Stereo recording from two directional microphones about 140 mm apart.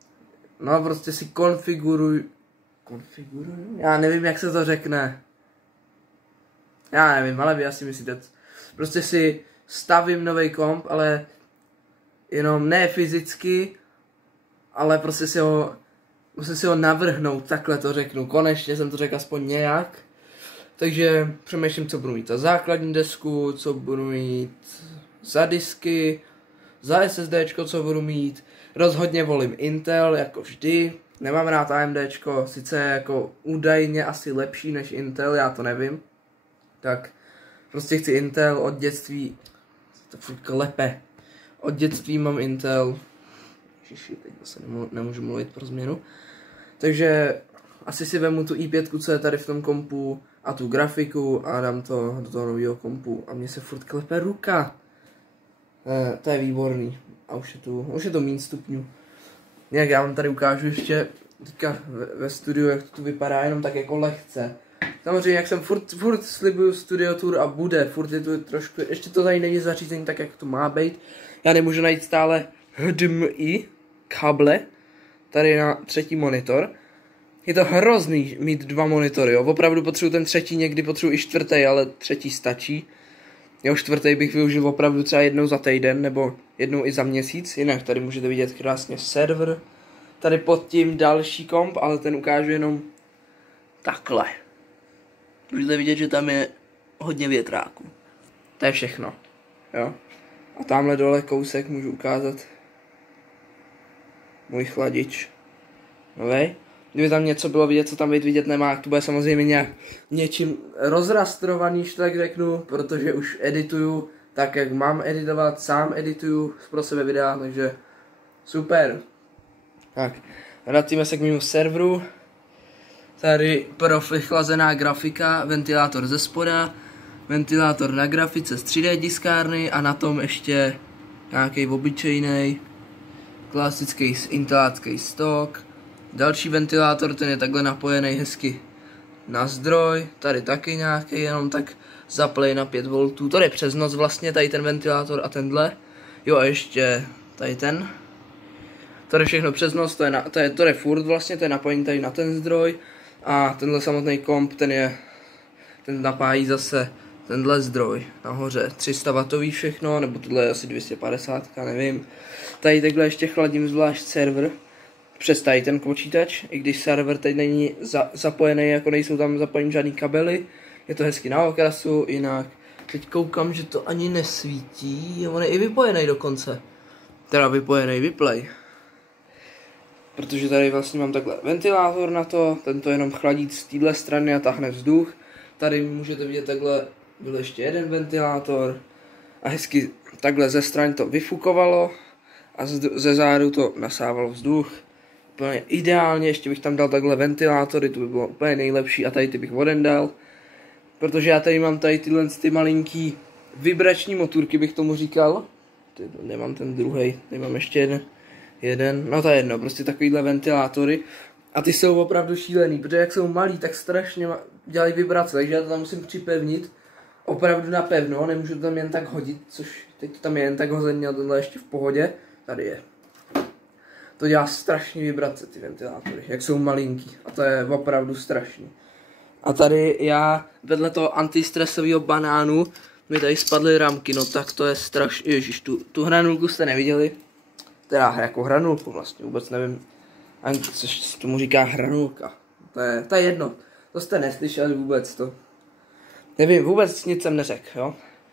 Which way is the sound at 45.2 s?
5° right (ahead or behind).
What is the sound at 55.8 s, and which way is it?
Speech, 30° right (ahead or behind).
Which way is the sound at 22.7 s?
10° right (ahead or behind).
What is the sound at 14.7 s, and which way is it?
Speech, 15° right (ahead or behind).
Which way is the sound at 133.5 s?
20° left (ahead or behind).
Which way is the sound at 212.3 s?
20° right (ahead or behind).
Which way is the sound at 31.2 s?
15° right (ahead or behind).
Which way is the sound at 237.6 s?
15° right (ahead or behind).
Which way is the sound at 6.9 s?
15° right (ahead or behind).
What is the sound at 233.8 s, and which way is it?
Speech, centre (ahead or behind).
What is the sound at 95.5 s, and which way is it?
A man's voice, 10° right (ahead or behind).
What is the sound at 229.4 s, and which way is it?
A man's voice, 40° right (ahead or behind).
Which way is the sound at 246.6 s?
15° right (ahead or behind).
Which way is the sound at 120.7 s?
5° left (ahead or behind).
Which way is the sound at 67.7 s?
20° right (ahead or behind).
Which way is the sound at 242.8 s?
20° right (ahead or behind).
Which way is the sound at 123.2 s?
Centre (ahead or behind).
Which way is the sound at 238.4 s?
10° right (ahead or behind).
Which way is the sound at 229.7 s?
20° right (ahead or behind).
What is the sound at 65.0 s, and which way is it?
Speech, 15° right (ahead or behind).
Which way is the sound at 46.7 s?
20° right (ahead or behind).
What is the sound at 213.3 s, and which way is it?
Speech, 20° right (ahead or behind).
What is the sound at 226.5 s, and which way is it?
Speech, 25° right (ahead or behind).